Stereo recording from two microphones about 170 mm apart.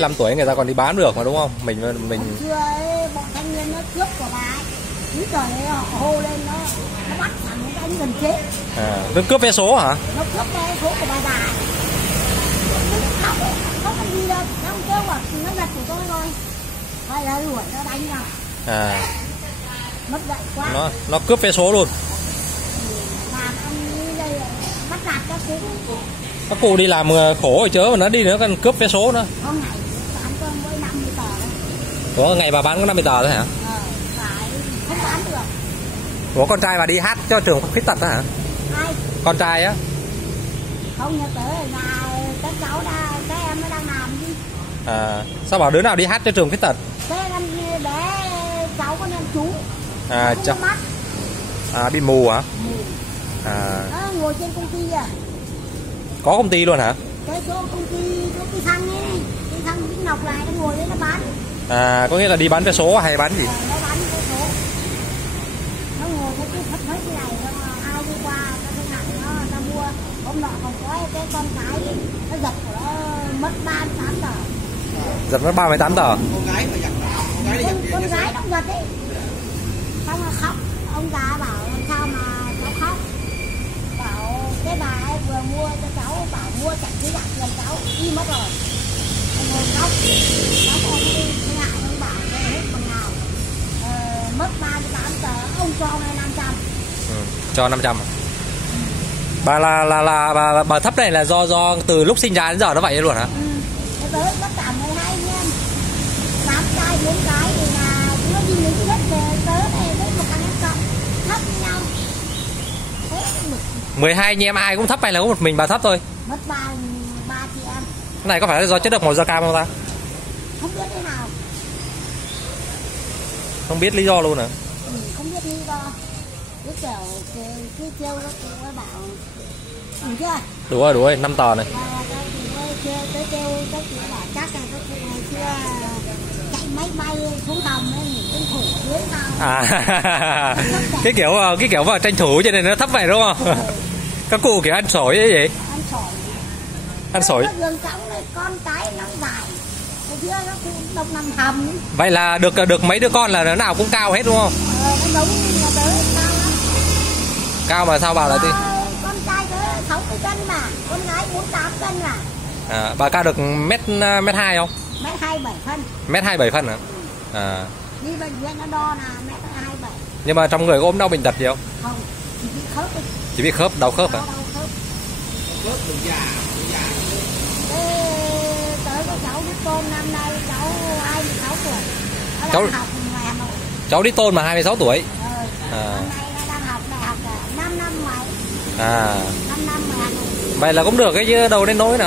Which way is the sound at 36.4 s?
15° left (ahead or behind).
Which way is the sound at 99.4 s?
10° left (ahead or behind).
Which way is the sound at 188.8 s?
5° left (ahead or behind).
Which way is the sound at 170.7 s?
5° left (ahead or behind).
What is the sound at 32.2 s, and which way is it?
Speech, 40° left (ahead or behind).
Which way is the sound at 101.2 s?
20° right (ahead or behind).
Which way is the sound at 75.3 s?
15° left (ahead or behind).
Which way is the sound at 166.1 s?
5° left (ahead or behind).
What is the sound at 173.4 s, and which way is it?
Speech, 5° left (ahead or behind).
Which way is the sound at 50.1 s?
20° left (ahead or behind).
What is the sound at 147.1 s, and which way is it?
Speech, 15° left (ahead or behind).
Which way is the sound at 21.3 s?
30° left (ahead or behind).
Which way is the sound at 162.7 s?
Centre (ahead or behind).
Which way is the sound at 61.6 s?
25° left (ahead or behind).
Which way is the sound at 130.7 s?
25° left (ahead or behind).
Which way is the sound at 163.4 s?
15° left (ahead or behind).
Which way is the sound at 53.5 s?
15° left (ahead or behind).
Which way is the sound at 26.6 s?
35° left (ahead or behind).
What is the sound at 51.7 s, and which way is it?
Speech, 15° left (ahead or behind).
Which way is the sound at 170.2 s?
5° left (ahead or behind).